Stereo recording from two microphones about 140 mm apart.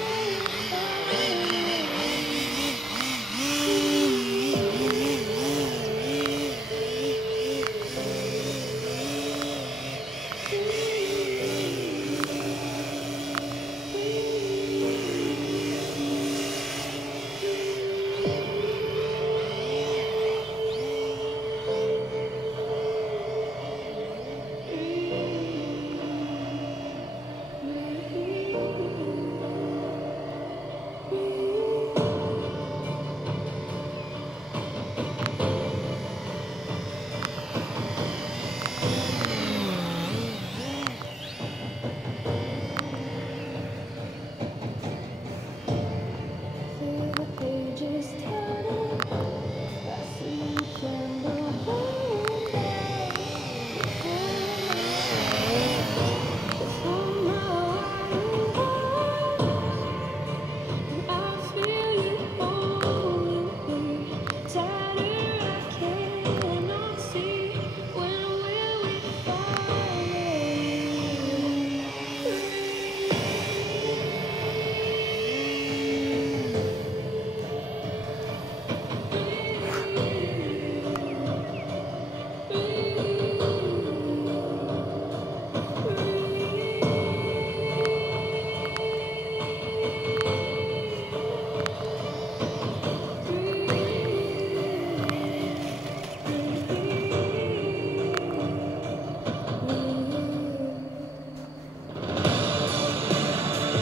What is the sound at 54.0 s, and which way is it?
Vehicle, centre (ahead or behind).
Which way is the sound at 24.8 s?
30° right (ahead or behind).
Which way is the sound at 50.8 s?
Centre (ahead or behind).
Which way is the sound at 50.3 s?
Centre (ahead or behind).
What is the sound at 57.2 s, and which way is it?
Music, 20° right (ahead or behind).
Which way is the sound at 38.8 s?
Centre (ahead or behind).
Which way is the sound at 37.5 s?
5° right (ahead or behind).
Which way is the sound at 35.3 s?
10° right (ahead or behind).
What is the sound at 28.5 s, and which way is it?
Music, 35° right (ahead or behind).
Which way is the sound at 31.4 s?
20° right (ahead or behind).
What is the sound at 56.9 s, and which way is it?
Music, centre (ahead or behind).